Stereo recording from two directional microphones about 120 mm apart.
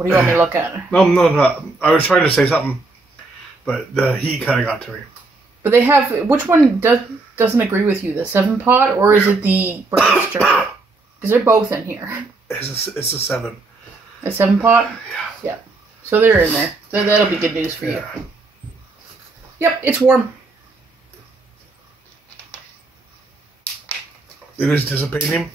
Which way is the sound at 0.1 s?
15° right (ahead or behind).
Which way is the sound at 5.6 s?
20° right (ahead or behind).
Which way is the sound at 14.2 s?
20° right (ahead or behind).